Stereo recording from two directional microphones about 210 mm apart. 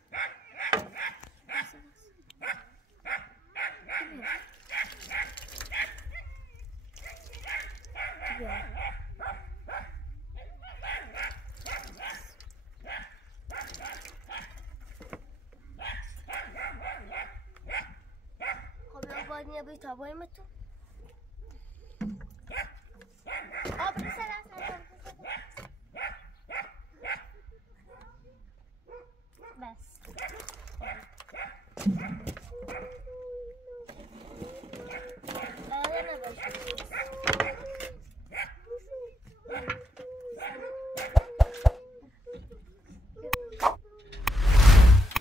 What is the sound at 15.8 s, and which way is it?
Dog, 50° left (ahead or behind).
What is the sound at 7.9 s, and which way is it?
Dog, 55° left (ahead or behind).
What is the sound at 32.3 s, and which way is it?
Dog, 10° right (ahead or behind).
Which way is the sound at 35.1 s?
30° right (ahead or behind).